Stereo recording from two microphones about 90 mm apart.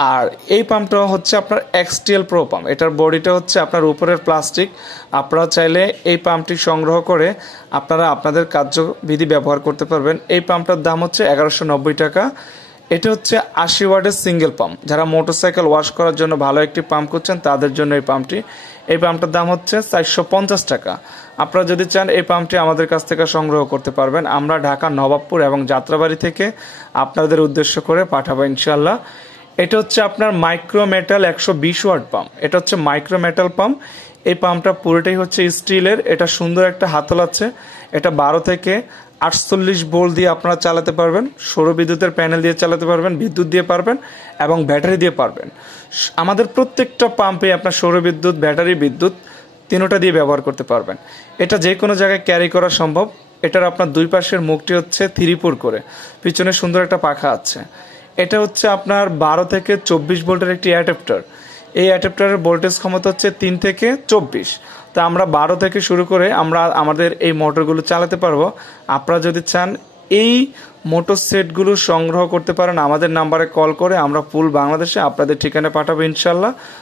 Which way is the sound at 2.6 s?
40° left (ahead or behind).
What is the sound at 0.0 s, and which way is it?
Speech, 40° left (ahead or behind).